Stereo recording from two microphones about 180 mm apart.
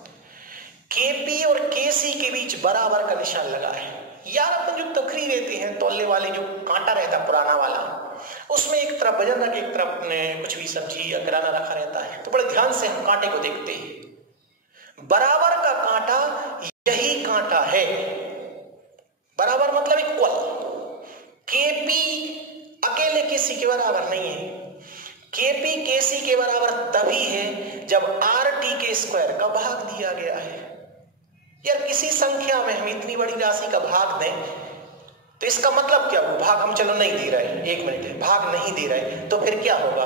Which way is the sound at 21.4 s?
50° right (ahead or behind).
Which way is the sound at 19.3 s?
50° right (ahead or behind).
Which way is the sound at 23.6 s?
50° right (ahead or behind).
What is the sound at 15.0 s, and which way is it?
A man's voice, 50° right (ahead or behind).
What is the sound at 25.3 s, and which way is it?
A woman's voice, 50° right (ahead or behind).